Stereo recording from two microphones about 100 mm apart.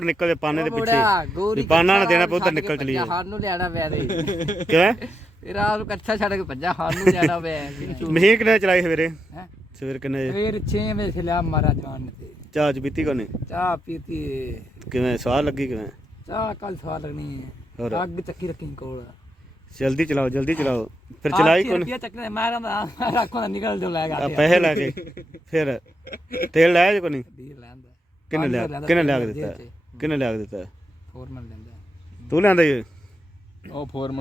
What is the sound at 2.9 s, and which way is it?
Speech, 40° right (ahead or behind).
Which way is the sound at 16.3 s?
40° left (ahead or behind).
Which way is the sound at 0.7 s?
25° right (ahead or behind).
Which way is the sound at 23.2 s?
45° left (ahead or behind).